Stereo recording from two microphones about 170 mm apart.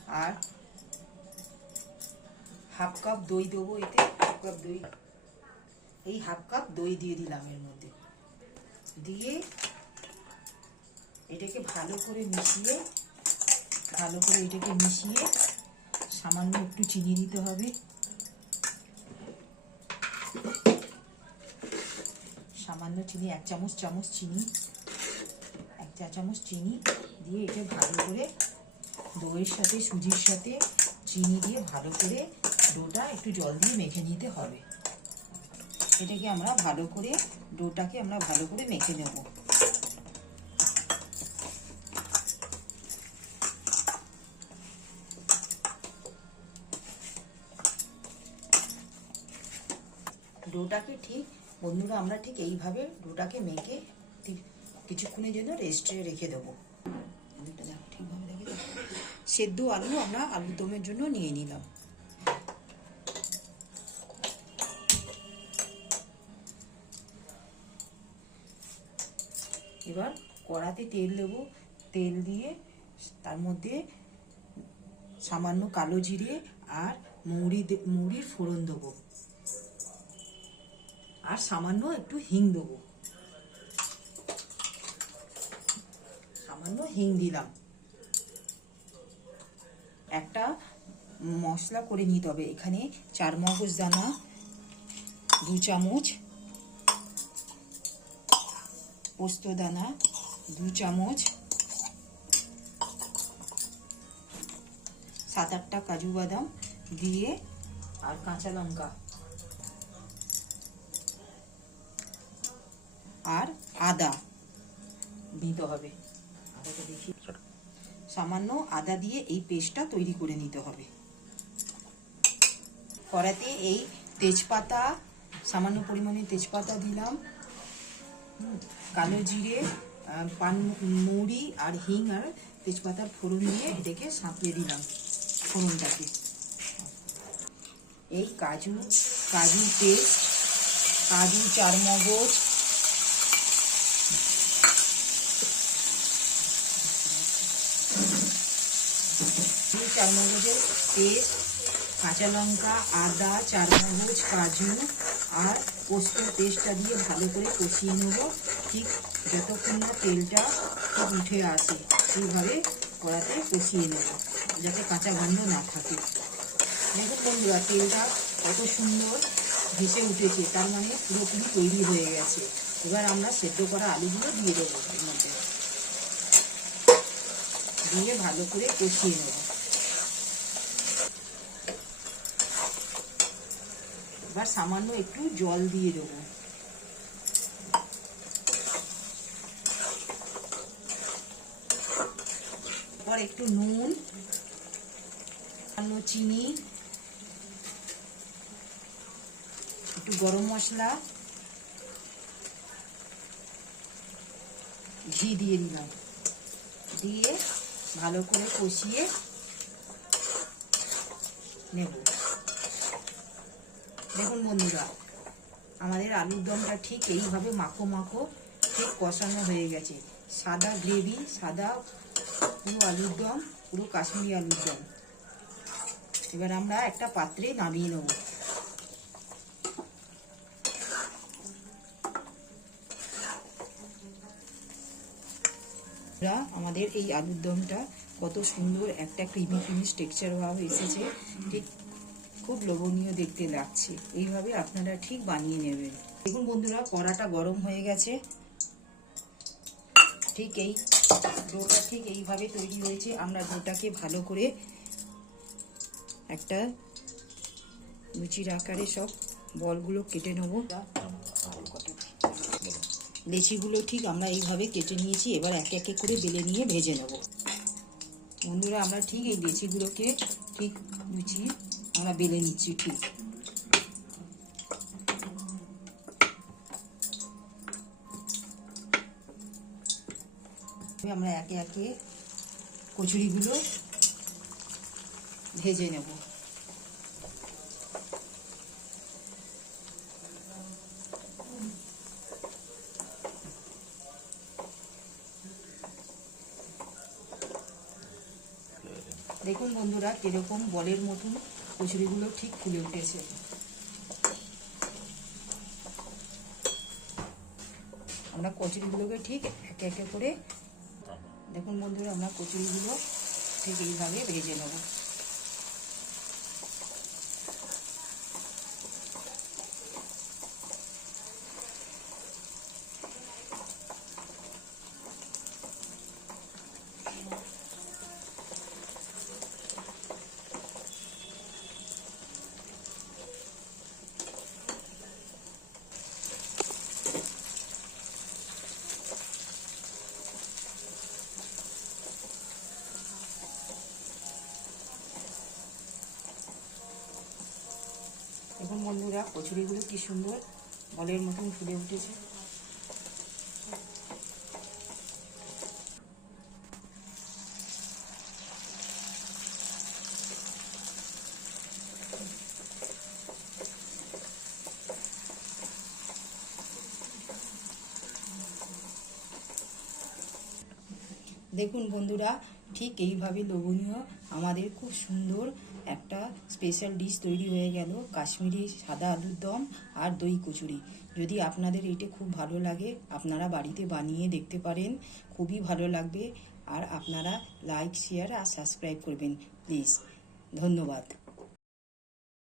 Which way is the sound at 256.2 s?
55° left (ahead or behind).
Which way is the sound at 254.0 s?
60° left (ahead or behind).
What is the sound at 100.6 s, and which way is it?
Speech, 55° left (ahead or behind).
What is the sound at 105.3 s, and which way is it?
Cutlery, 65° left (ahead or behind).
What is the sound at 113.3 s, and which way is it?
Speech, 65° left (ahead or behind).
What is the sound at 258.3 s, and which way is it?
Speech, 60° left (ahead or behind).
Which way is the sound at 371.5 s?
45° left (ahead or behind).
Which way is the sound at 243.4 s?
65° left (ahead or behind).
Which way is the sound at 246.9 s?
70° left (ahead or behind).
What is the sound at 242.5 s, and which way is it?
Speech, 55° left (ahead or behind).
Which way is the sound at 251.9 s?
75° left (ahead or behind).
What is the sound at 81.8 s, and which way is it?
A woman's voice, 90° left.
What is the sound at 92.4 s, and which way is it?
Cutlery, 75° left (ahead or behind).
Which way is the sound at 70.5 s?
80° left.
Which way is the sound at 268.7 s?
70° left (ahead or behind).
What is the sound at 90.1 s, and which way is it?
A woman's voice, 70° left (ahead or behind).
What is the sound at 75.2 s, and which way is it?
A woman's voice, 75° left (ahead or behind).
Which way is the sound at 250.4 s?
55° left (ahead or behind).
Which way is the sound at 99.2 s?
55° left (ahead or behind).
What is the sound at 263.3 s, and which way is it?
Speech, 45° left (ahead or behind).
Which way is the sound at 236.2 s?
55° left (ahead or behind).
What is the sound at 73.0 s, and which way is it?
A woman's voice, 75° left (ahead or behind).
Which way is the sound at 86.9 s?
90° left.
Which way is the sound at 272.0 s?
70° left (ahead or behind).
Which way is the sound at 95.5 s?
50° left (ahead or behind).